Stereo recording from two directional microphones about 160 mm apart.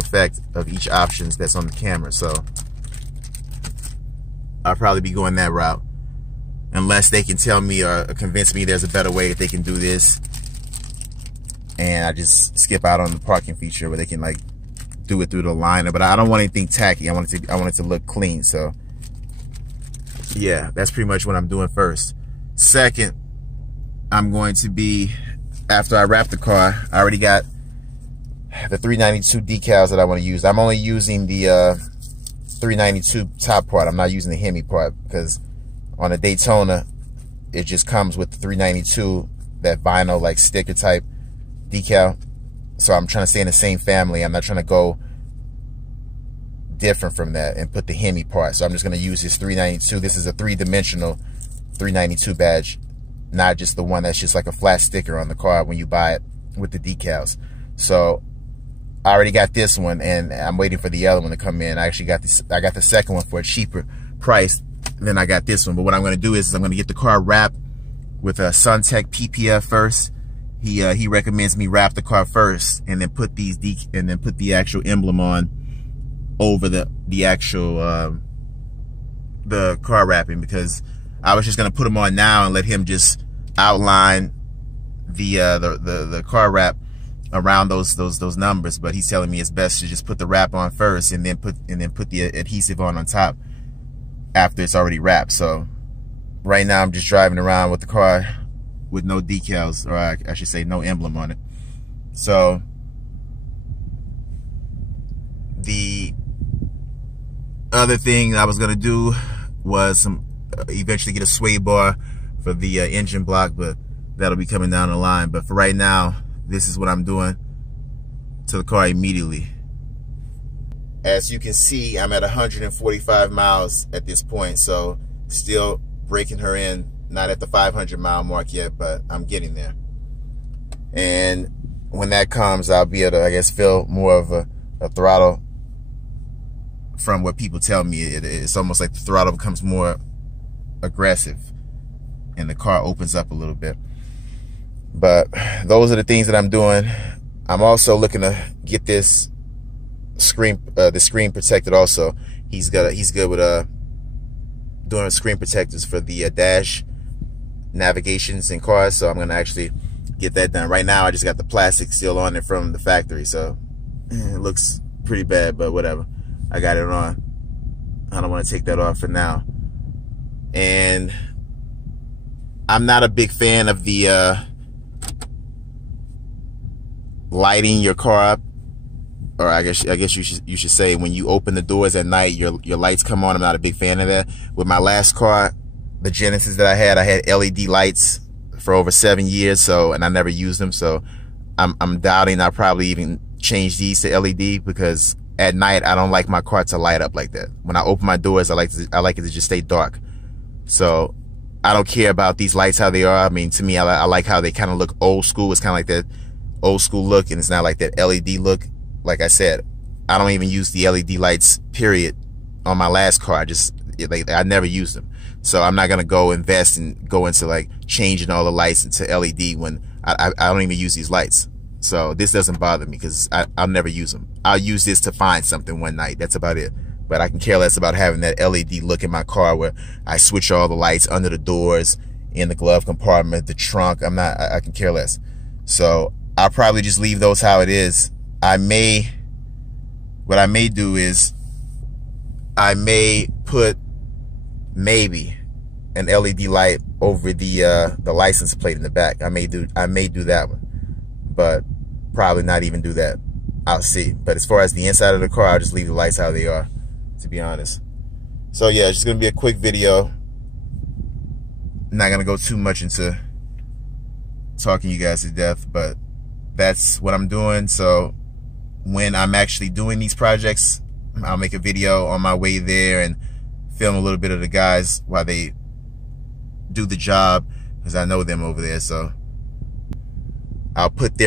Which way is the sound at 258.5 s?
25° left (ahead or behind).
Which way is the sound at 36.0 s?
10° right (ahead or behind).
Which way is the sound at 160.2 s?
20° left (ahead or behind).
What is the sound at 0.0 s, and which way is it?
Speech, 10° right (ahead or behind).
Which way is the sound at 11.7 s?
20° right (ahead or behind).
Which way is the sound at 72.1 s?
5° right (ahead or behind).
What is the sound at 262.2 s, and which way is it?
Speech, 5° left (ahead or behind).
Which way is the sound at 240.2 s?
5° left (ahead or behind).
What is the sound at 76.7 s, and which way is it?
Speech, 15° left (ahead or behind).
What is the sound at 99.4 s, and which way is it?
Speech, 5° right (ahead or behind).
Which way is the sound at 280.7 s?
Centre (ahead or behind).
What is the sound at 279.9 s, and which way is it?
Heart sounds, centre (ahead or behind).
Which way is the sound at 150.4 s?
5° right (ahead or behind).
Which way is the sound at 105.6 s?
Centre (ahead or behind).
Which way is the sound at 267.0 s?
5° left (ahead or behind).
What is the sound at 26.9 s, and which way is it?
Speech, 10° right (ahead or behind).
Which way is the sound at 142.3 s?
Centre (ahead or behind).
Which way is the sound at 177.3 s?
35° left (ahead or behind).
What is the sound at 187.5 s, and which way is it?
Speech, centre (ahead or behind).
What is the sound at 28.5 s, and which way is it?
Speech, 10° right (ahead or behind).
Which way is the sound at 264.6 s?
5° left (ahead or behind).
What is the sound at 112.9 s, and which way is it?
Speech, centre (ahead or behind).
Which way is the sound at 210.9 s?
Centre (ahead or behind).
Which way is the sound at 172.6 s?
25° left (ahead or behind).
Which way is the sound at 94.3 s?
5° right (ahead or behind).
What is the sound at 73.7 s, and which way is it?
Speech, 10° left (ahead or behind).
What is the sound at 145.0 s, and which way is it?
Speech, 5° right (ahead or behind).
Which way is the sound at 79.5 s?
5° left (ahead or behind).